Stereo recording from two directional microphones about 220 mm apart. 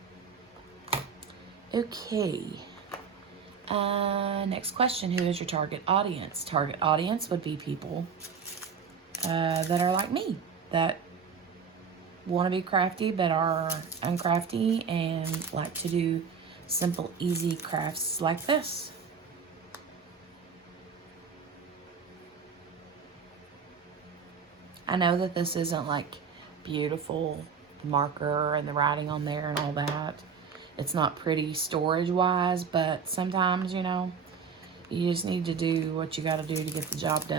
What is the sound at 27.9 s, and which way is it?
Speech, 25° right (ahead or behind).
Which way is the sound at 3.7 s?
25° right (ahead or behind).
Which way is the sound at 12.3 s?
25° right (ahead or behind).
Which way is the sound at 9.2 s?
25° right (ahead or behind).